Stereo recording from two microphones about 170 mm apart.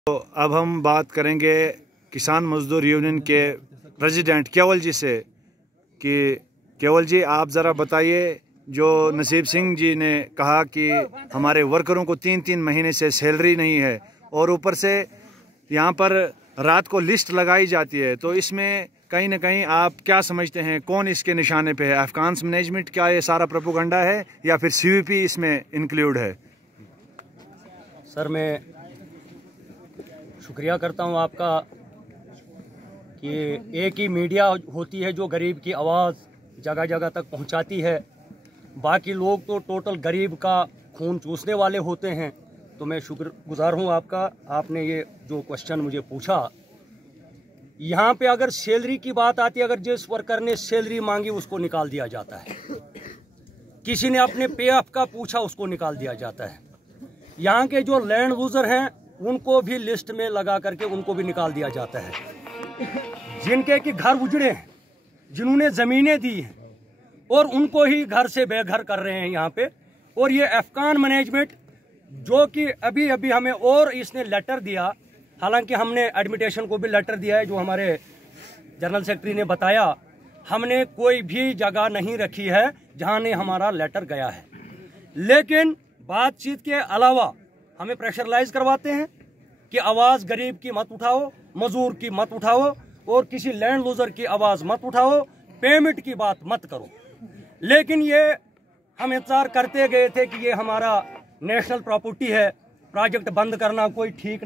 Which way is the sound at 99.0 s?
Centre (ahead or behind).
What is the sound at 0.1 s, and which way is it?
Speech, 20° right (ahead or behind).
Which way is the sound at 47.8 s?
5° left (ahead or behind).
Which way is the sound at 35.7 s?
Centre (ahead or behind).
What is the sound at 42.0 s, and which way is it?
Speech, 5° left (ahead or behind).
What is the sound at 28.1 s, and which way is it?
A man's voice, 10° left (ahead or behind).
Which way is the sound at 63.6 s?
15° right (ahead or behind).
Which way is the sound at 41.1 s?
20° right (ahead or behind).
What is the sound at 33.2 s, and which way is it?
Speech, 5° left (ahead or behind).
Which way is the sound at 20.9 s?
25° right (ahead or behind).